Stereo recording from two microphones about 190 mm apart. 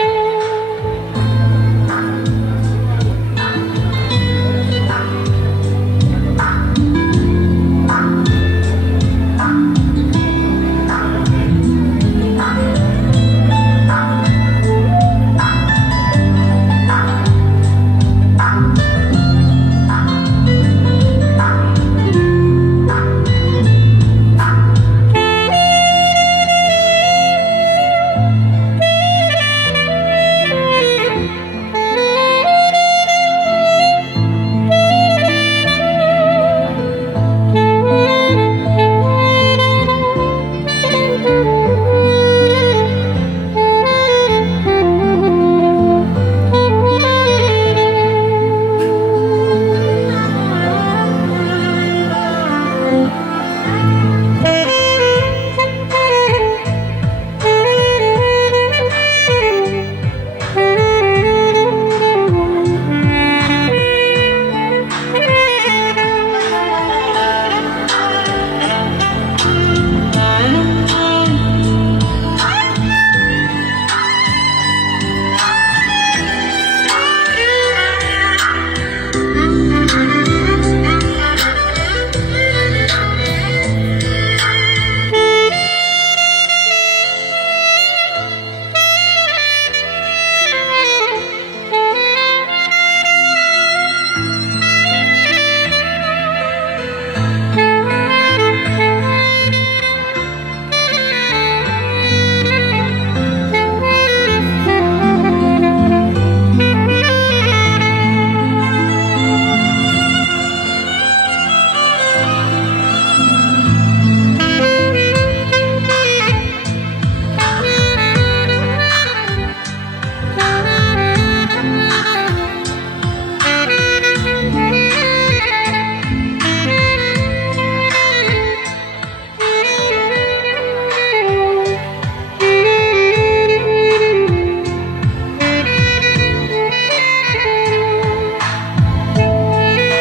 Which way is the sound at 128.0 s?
25° right (ahead or behind).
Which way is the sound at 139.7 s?
45° right (ahead or behind).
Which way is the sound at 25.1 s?
10° left (ahead or behind).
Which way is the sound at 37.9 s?
30° left (ahead or behind).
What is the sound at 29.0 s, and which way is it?
Music, 10° left (ahead or behind).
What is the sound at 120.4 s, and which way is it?
Music, 15° left (ahead or behind).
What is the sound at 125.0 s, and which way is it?
Bagpipes, 45° right (ahead or behind).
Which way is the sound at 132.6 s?
50° right (ahead or behind).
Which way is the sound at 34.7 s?
30° left (ahead or behind).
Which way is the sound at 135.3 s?
50° right (ahead or behind).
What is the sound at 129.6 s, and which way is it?
Music, 35° left (ahead or behind).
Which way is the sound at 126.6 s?
35° right (ahead or behind).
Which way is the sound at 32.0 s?
20° left (ahead or behind).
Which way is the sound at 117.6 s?
60° right (ahead or behind).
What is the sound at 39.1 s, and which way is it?
Music, 30° left (ahead or behind).